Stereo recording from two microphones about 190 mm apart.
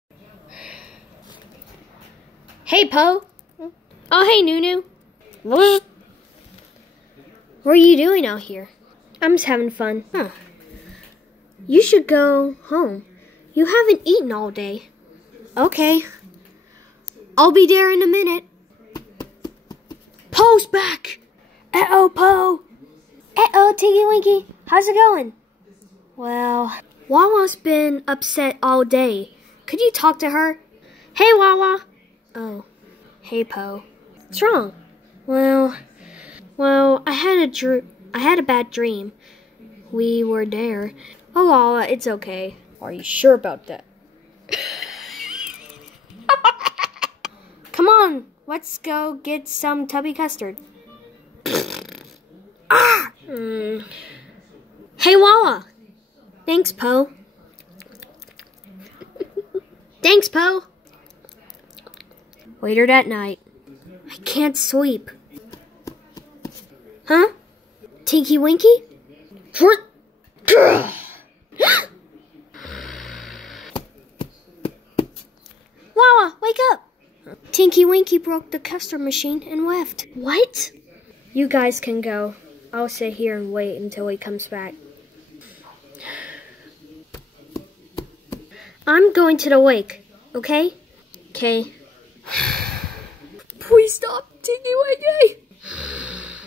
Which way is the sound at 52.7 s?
Centre (ahead or behind).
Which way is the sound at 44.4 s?
Centre (ahead or behind).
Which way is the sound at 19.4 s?
20° left (ahead or behind).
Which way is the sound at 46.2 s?
Centre (ahead or behind).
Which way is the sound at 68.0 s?
Centre (ahead or behind).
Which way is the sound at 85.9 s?
10° right (ahead or behind).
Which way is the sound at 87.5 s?
15° left (ahead or behind).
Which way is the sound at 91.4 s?
65° left (ahead or behind).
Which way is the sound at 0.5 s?
5° right (ahead or behind).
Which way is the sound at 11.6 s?
5° left (ahead or behind).